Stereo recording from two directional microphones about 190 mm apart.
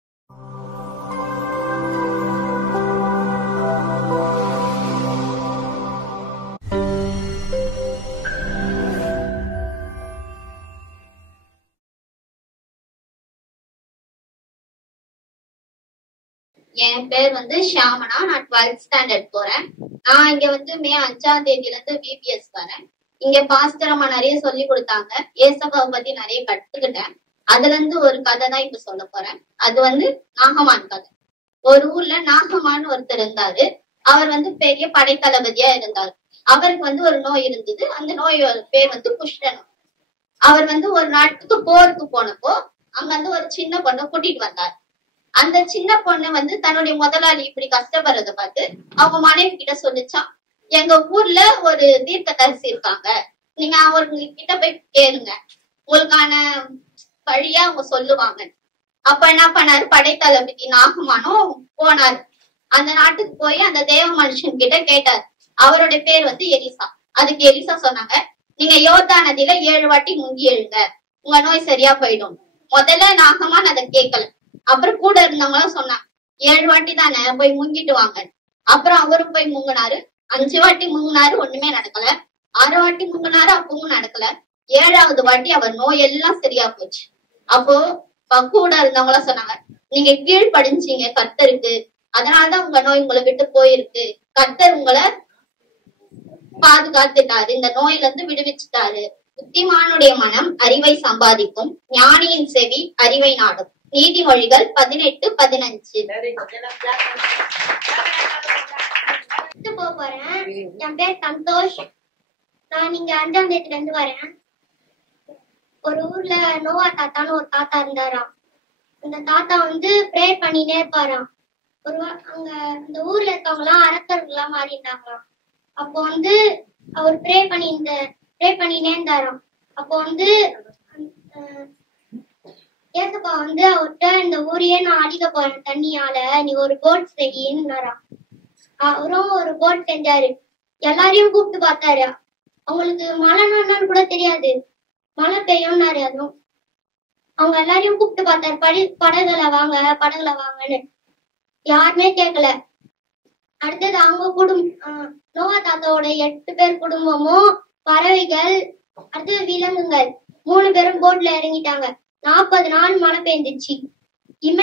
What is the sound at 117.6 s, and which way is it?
A woman's voice, 25° left (ahead or behind).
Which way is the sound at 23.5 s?
25° left (ahead or behind).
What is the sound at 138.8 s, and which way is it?
A woman's voice, 20° left (ahead or behind).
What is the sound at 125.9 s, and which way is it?
A woman's voice, 25° left (ahead or behind).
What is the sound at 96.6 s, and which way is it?
A woman's voice, 25° left (ahead or behind).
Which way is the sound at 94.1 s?
25° left (ahead or behind).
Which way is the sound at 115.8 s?
25° left (ahead or behind).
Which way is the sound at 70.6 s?
25° left (ahead or behind).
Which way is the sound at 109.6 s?
25° left (ahead or behind).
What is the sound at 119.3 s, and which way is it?
A woman's voice, 25° left (ahead or behind).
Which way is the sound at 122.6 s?
25° left (ahead or behind).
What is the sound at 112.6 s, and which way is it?
A woman's voice, 25° left (ahead or behind).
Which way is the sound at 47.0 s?
25° left (ahead or behind).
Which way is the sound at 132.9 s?
25° left (ahead or behind).